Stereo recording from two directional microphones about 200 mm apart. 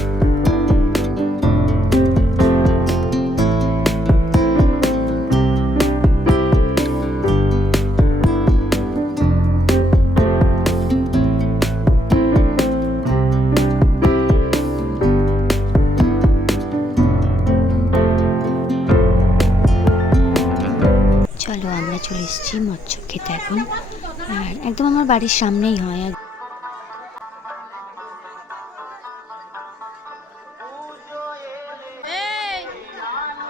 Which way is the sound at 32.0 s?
Centre (ahead or behind).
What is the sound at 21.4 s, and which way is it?
Speech, 35° left (ahead or behind).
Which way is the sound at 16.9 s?
Centre (ahead or behind).